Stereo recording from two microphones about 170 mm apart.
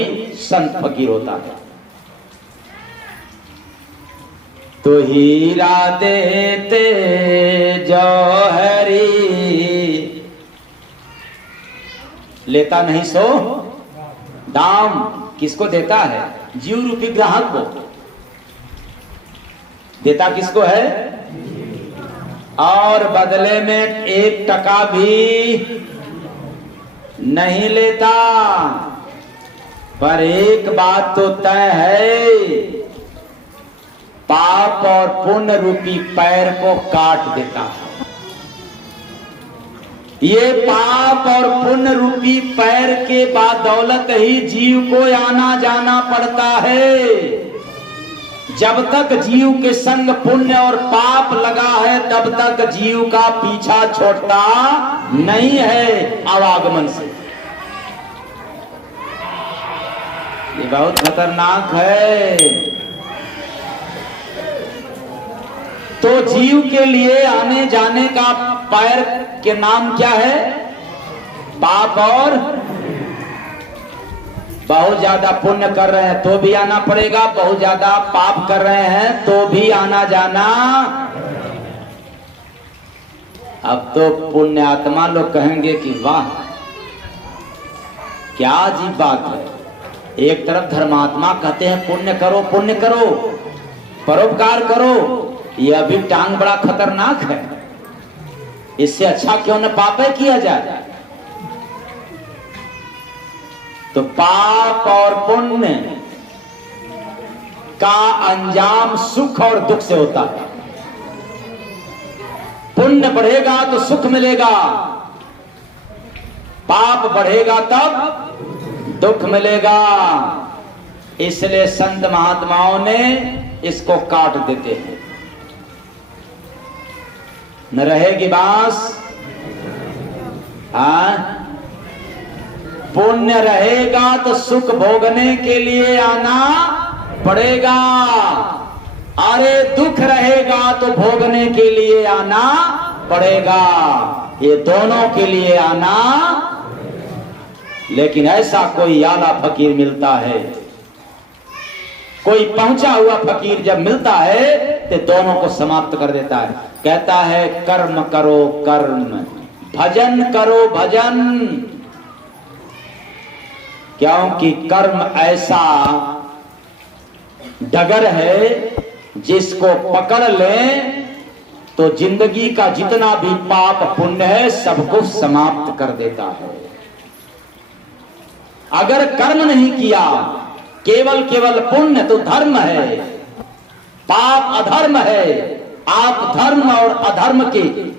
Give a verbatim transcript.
संत फकीर होता है। तो हीरा देते जौहरी लेता नहीं सो दाम। किसको देता है? जीव रूपी ग्राहक को देता। किसको है? और बदले में एक टका भी नहीं लेता। पर एक बात तो तय है, पाप और पुण्य रूपी पैर को काट देता है। ये पाप और पुण्य रूपी पैर के बदौलत ही जीव को आना जाना पड़ता है। जब तक जीव के संग पुण्य और पाप लगा है तब तक जीव का पीछा छोड़ता नहीं है आवागमन से। ये बहुत खतरनाक है। तो जीव के लिए आने जाने का पैर के नाम क्या है? पाप। और बहुत ज्यादा पुण्य कर रहे हैं तो भी आना पड़ेगा, बहुत ज्यादा पाप कर रहे हैं तो भी आना जाना। अब तो पुण्यात्मा लोग कहेंगे कि वाह क्या अजीब बात है। एक तरफ धर्मात्मा कहते हैं पुण्य करो पुण्य करो परोपकार करो, यह भी टांग बड़ा खतरनाक है। इससे अच्छा क्यों न पाप किया जाए। तो पाप और पुण्य का अंजाम सुख और दुख से होता है। पुण्य बढ़ेगा तो सुख मिलेगा, पाप बढ़ेगा तब दुख मिलेगा। इसलिए संत महात्माओं ने इसको काट देते हैं। न रहेगी बांस हाँ। पुण्य रहेगा तो सुख भोगने के लिए आना पड़ेगा, अरे दुख रहेगा तो भोगने के लिए आना पड़ेगा। ये दोनों के लिए आना। लेकिन ऐसा कोई आला फकीर मिलता है, कोई पहुंचा हुआ फकीर जब मिलता है तो दोनों को समाप्त कर देता है। कहता है कर्म करो कर्म, भजन करो भजन। क्योंकि कर्म ऐसा डगर है जिसको पकड़ ले तो जिंदगी का जितना भी पाप पुण्य है सबको समाप्त कर देता है। अगर कर्म नहीं किया केवल केवल पुण्य तो धर्म है, पाप अधर्म है। आप धर्म और अधर्म के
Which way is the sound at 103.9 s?
30° right (ahead or behind).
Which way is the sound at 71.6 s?
30° right (ahead or behind).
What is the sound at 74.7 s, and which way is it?
A man's voice, 30° right (ahead or behind).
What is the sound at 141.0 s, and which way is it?
A man's voice, 30° right (ahead or behind).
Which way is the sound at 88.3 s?
30° right (ahead or behind).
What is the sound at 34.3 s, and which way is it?
A man's voice, 30° right (ahead or behind).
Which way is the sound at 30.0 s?
30° right (ahead or behind).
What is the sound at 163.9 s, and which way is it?
A man's voice, 30° right (ahead or behind).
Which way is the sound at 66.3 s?
30° right (ahead or behind).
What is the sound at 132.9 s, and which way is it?
A man's voice, 30° right (ahead or behind).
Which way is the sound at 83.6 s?
30° right (ahead or behind).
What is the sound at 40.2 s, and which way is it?
A man's voice, 30° right (ahead or behind).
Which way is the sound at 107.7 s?
30° right (ahead or behind).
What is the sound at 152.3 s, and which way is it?
A man's voice, 30° right (ahead or behind).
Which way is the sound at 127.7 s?
30° right (ahead or behind).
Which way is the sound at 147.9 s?
30° right (ahead or behind).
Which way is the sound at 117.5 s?
30° right (ahead or behind).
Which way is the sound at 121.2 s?
30° right (ahead or behind).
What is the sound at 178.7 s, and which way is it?
Speech, 30° right (ahead or behind).